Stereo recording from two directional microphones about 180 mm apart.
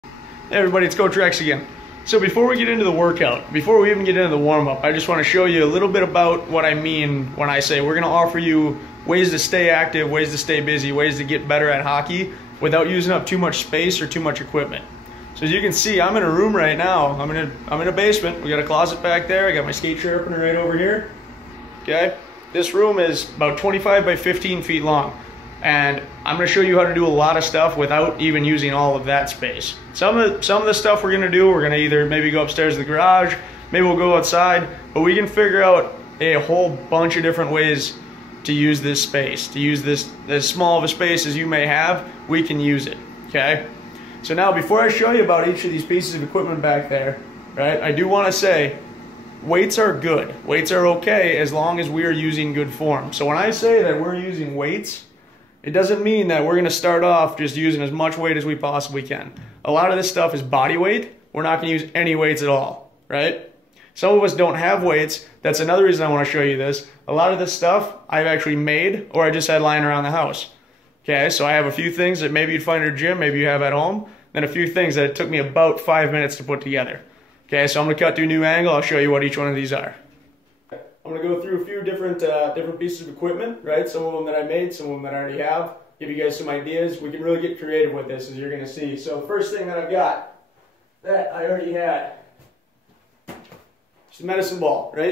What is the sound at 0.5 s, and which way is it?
Speech, centre (ahead or behind).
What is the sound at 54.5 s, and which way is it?
Speech, 10° left (ahead or behind).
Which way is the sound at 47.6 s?
10° left (ahead or behind).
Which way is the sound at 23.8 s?
Centre (ahead or behind).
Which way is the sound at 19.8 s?
25° left (ahead or behind).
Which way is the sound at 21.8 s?
5° right (ahead or behind).